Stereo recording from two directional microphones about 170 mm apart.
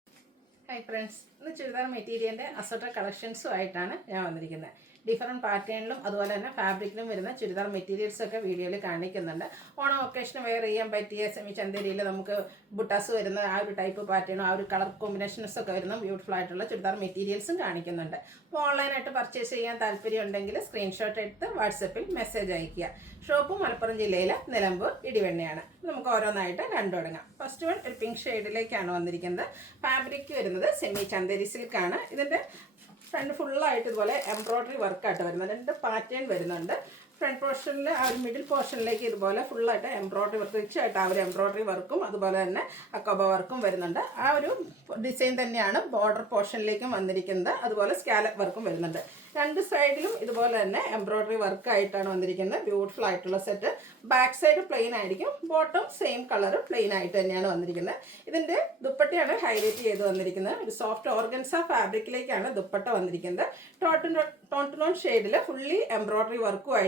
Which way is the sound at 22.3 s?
15° right (ahead or behind).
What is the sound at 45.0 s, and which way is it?
A woman's voice, 15° right (ahead or behind).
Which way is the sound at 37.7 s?
15° right (ahead or behind).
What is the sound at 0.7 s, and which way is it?
A woman's voice, 15° right (ahead or behind).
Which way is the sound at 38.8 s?
15° right (ahead or behind).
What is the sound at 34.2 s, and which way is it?
Speech, 15° left (ahead or behind).